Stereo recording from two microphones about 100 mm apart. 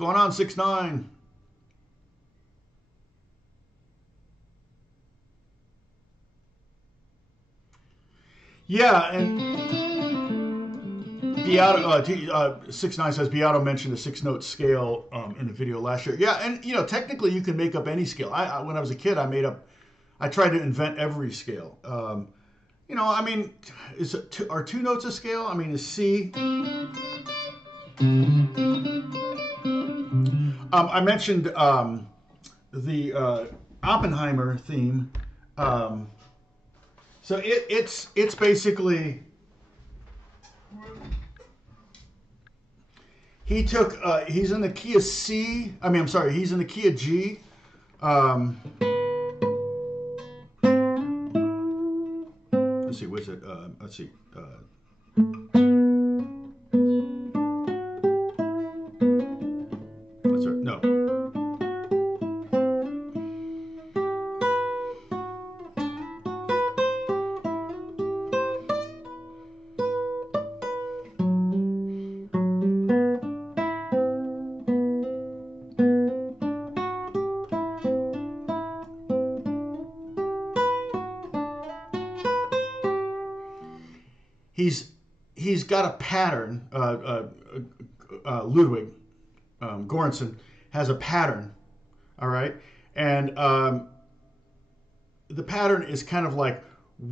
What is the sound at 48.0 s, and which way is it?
Guitar, centre (ahead or behind).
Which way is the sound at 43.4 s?
5° left (ahead or behind).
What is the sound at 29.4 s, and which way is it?
Music, 40° left (ahead or behind).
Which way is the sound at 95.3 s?
5° left (ahead or behind).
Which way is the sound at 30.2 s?
Centre (ahead or behind).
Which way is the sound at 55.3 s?
5° right (ahead or behind).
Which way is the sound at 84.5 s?
5° left (ahead or behind).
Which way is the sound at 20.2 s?
Centre (ahead or behind).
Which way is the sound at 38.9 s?
5° left (ahead or behind).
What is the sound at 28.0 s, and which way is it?
Music, 40° left (ahead or behind).